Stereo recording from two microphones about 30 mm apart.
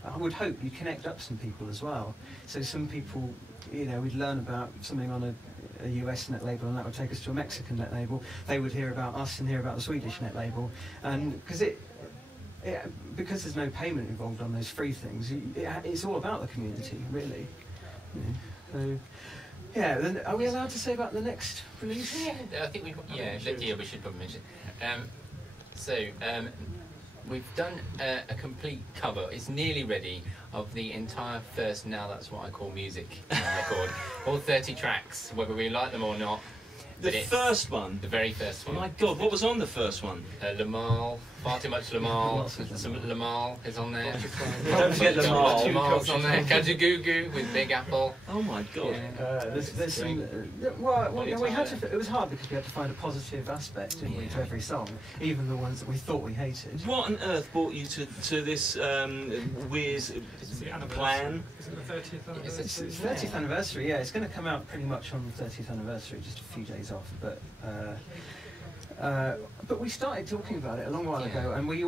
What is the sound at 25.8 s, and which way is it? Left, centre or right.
A man's voice, centre.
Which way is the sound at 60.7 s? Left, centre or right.
Centre.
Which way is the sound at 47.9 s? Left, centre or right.
Centre.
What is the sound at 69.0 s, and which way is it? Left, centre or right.
Speech, centre.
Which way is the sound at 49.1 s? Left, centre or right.
Centre.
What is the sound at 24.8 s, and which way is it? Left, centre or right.
A man's voice, centre.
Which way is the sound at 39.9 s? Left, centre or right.
Centre.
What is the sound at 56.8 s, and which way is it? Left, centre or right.
A man's voice, right.